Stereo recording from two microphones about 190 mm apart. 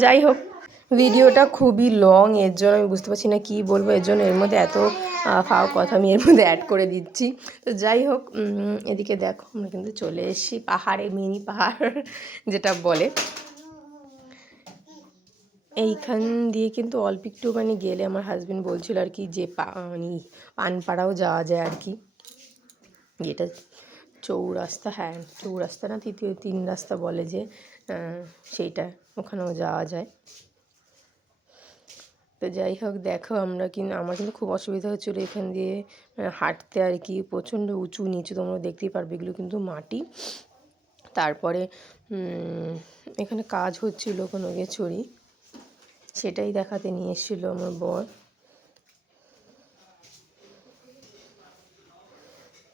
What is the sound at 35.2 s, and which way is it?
Speech, 5° right (ahead or behind).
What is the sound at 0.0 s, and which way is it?
A woman's voice, 10° right (ahead or behind).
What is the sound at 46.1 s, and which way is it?
Speech, 10° right (ahead or behind).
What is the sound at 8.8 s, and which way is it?
Speech, 20° right (ahead or behind).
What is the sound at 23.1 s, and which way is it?
A woman's voice, 10° right (ahead or behind).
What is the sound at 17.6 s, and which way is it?
A woman's voice, 10° right (ahead or behind).